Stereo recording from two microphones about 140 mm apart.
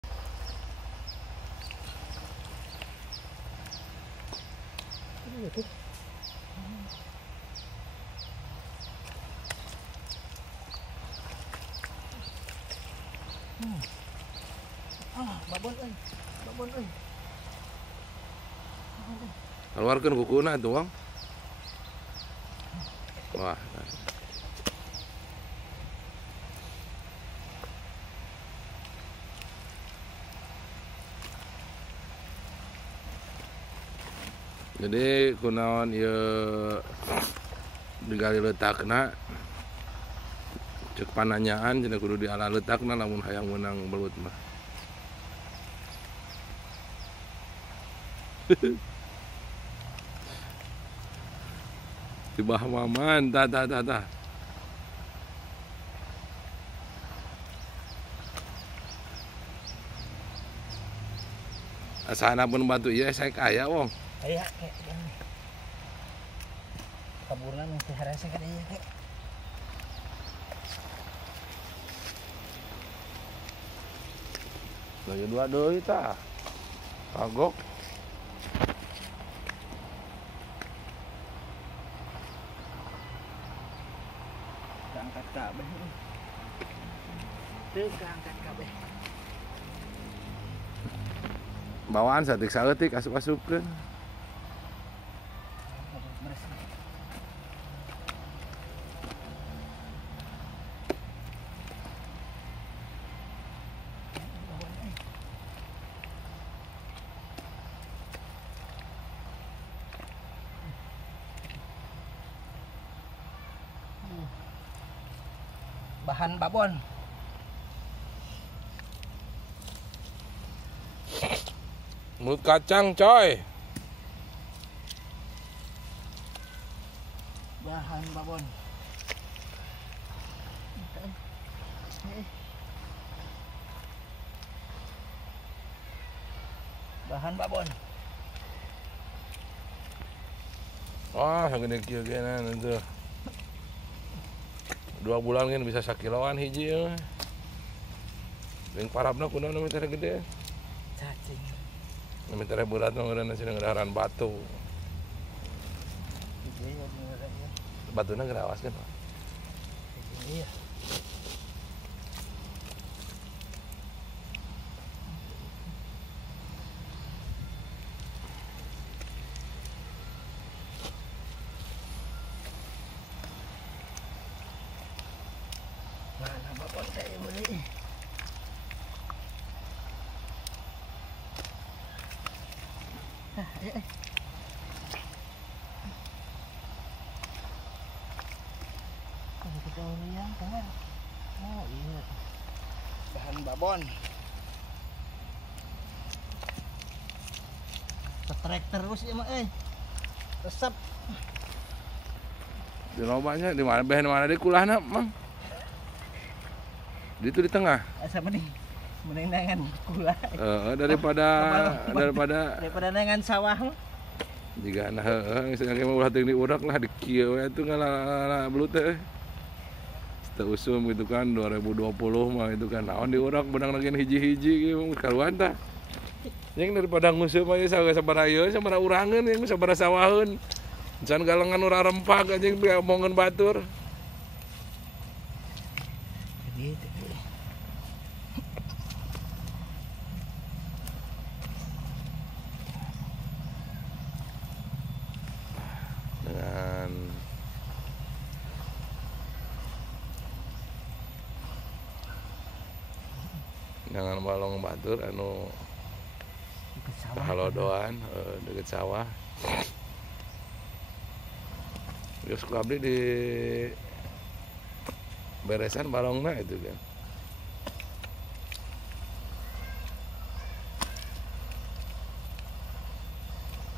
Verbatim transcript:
Itu. Hmm. Ah, babon euy. Babon euy. Keluarkan kukuna tuang. Wah. Jadi kunaon ieu digali letakna cek pananyaan cenah kudu diala letakna lamun hayang meunang belut mah. Di bawah maman tah tah tah tah. Asana pun batu ieu saek aya wong. Aya kek kaburna nu teh harasa ka ieu kek. Gaya dua deui tah. Kagok. Angkat kabeh. Teu angkat kabeh. Bawaan saeutik saeutik asup-asupkeun. Bahan babon. Mulut kacang coy. Bahan babon. Bahan babon. Wah, segede kieu ge na itu. Dua bulan kan bisa sakiloan hiji ya. Yang parabna kunaon nu teh gede. Cacing. Nu teh berat mah ngaranna cenah ngarahan batu. Batuna gerawas kan. Iya. Mana babon teh meuli. Ah, ayo. Ada kita liang kan. Oh, iya. Bahan babon. Setrek terus ya mah euy. Resep. Di lobanya di mana bahan mana di kulahna, Mang? Itu di tengah. Asa mending mending nangan kula. Heeh, daripada daripada daripada nangan sawah mah. Jiga nah heeh, geus ngake mah ulah teuing diurak lah di kieu we atuh ngalah belut teh. Teu usum gitu kan dua ribu dua puluh mah itu kan naon diurak benang nagen hiji-hiji kieu karuan tah. Yang daripada nguseup mah sabaraha ieu sabaraha urangeun yang sabaraha sawaheun. Can galengan urang rempak anjing omongeun batur. Gitu. Dengan dengan balong batur anu halodoan uh, deket sawah. Geus ku abdi di beresan balongna itu kan.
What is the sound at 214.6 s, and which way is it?
Speech, 10° right (ahead or behind).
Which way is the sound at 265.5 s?
10° left (ahead or behind).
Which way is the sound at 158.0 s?
5° right (ahead or behind).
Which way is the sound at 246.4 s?
5° left (ahead or behind).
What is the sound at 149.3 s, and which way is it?
Speech, centre (ahead or behind).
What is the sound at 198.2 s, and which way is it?
Speech, 20° left (ahead or behind).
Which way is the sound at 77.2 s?
5° right (ahead or behind).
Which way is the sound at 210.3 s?
5° right (ahead or behind).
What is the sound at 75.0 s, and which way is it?
Speech, 30° right (ahead or behind).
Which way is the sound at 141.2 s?
10° right (ahead or behind).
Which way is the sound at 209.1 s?
15° left (ahead or behind).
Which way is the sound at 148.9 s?
10° right (ahead or behind).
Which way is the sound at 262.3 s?
5° left (ahead or behind).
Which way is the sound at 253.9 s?
5° left (ahead or behind).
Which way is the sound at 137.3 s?
15° left (ahead or behind).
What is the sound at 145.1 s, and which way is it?
Speech, 10° right (ahead or behind).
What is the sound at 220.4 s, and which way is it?
A man's voice, centre (ahead or behind).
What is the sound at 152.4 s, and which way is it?
Speech, centre (ahead or behind).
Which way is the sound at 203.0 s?
15° right (ahead or behind).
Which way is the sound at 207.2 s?
Centre (ahead or behind).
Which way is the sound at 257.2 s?
5° left (ahead or behind).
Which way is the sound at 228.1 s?
10° right (ahead or behind).